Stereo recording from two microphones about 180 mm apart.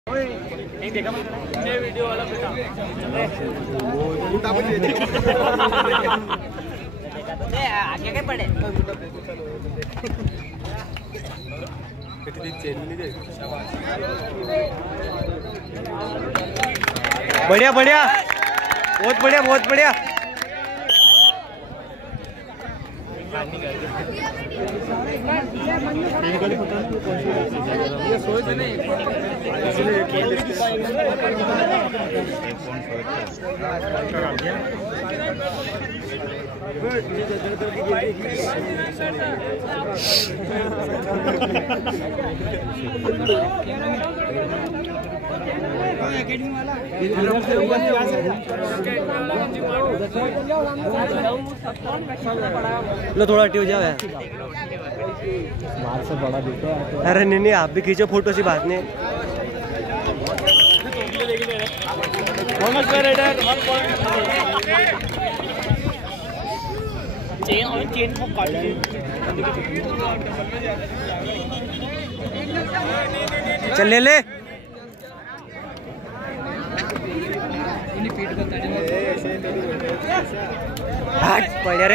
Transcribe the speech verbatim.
देखा मैं वीडियो वाला बेटा आगे के पड़े बढ़िया बढ़िया बहुत बढ़िया बहुत बढ़िया लो थोड़ा हटी हो जाओ यार बाहर से बड़ा दिखता है। अरे नहीं नहीं आप भी खींचो फोटो सी बात नहीं। चेन और चेन को काट चल ले ले हट पड़ रे।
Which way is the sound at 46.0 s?
40° right (ahead or behind).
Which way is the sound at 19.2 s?
5° left (ahead or behind).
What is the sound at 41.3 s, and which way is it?
Speech, 45° left (ahead or behind).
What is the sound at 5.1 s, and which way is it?
Speech, centre (ahead or behind).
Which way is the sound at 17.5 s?
5° left (ahead or behind).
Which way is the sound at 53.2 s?
25° right (ahead or behind).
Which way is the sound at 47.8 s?
55° right (ahead or behind).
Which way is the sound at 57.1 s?
15° right (ahead or behind).